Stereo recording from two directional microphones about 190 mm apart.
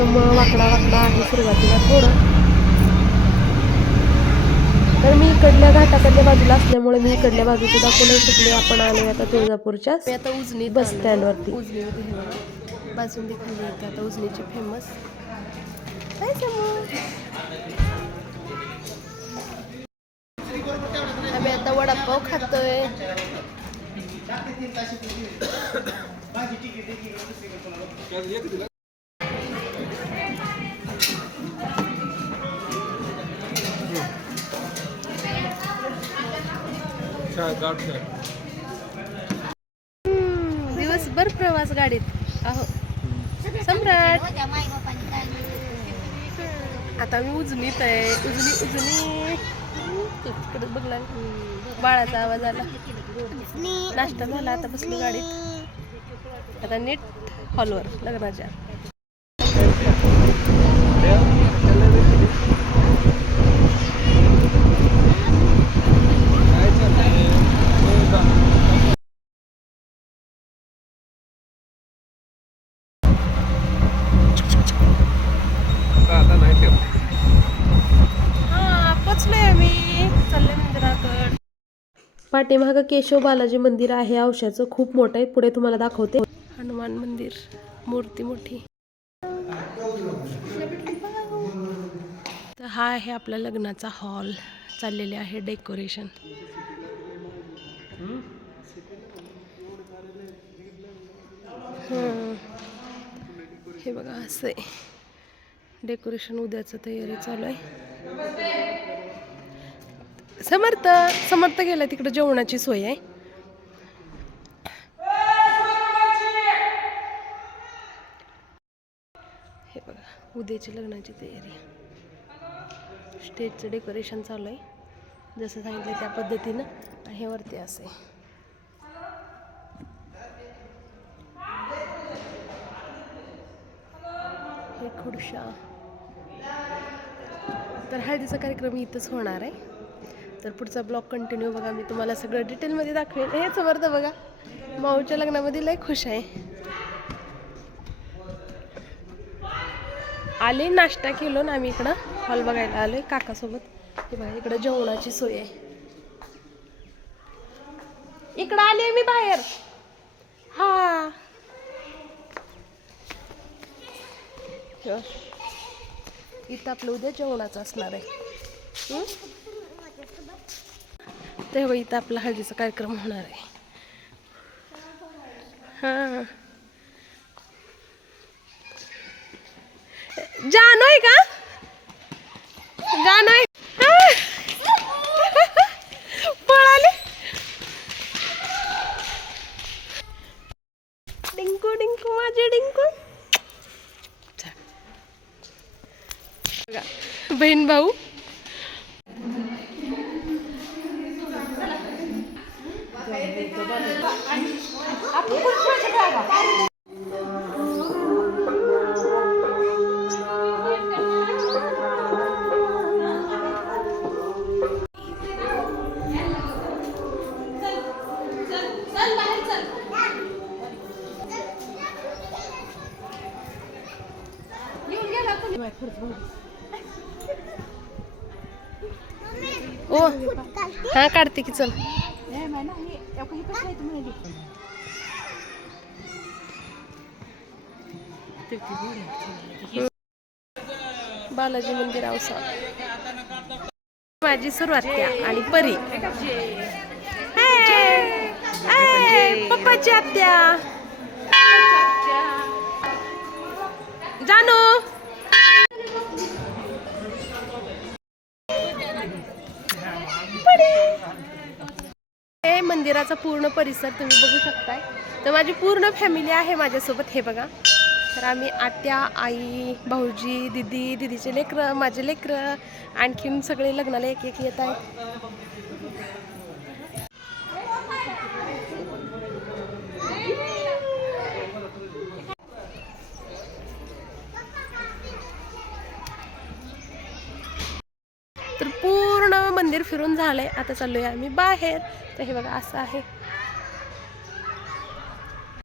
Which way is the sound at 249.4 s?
10° left (ahead or behind).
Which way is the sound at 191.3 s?
10° left (ahead or behind).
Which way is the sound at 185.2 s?
Centre (ahead or behind).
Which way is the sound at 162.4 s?
Centre (ahead or behind).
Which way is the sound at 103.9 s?
Centre (ahead or behind).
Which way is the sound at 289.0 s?
5° left (ahead or behind).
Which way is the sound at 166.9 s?
25° left (ahead or behind).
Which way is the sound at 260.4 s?
10° left (ahead or behind).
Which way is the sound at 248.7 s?
10° left (ahead or behind).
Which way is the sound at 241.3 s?
10° left (ahead or behind).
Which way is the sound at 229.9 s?
5° left (ahead or behind).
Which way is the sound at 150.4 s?
5° right (ahead or behind).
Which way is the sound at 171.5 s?
Centre (ahead or behind).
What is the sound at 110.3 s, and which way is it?
Speech, centre (ahead or behind).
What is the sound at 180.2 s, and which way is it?
A woman's voice, 15° right (ahead or behind).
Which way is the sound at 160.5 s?
Centre (ahead or behind).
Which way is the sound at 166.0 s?
15° left (ahead or behind).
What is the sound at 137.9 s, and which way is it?
A woman's voice, 10° left (ahead or behind).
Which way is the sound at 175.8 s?
10° right (ahead or behind).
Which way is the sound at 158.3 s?
Centre (ahead or behind).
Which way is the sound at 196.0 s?
25° right (ahead or behind).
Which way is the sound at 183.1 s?
Centre (ahead or behind).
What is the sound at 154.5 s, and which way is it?
A woman's voice, centre (ahead or behind).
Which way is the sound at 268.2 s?
10° left (ahead or behind).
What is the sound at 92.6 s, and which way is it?
Speech, centre (ahead or behind).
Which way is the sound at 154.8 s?
15° left (ahead or behind).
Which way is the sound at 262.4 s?
5° left (ahead or behind).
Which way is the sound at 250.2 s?
10° left (ahead or behind).